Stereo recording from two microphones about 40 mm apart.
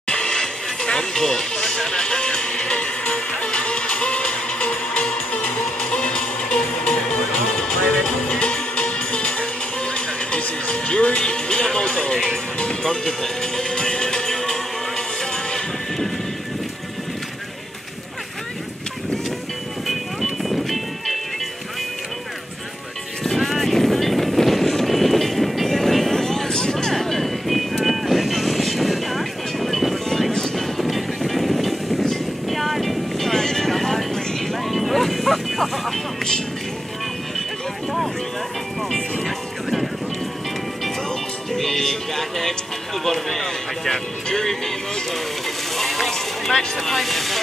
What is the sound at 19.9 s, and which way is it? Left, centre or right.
Music, centre.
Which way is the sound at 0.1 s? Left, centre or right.
Left.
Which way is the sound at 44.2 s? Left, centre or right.
Centre.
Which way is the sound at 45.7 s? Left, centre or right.
Centre.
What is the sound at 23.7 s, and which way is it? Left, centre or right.
Vehicle, centre.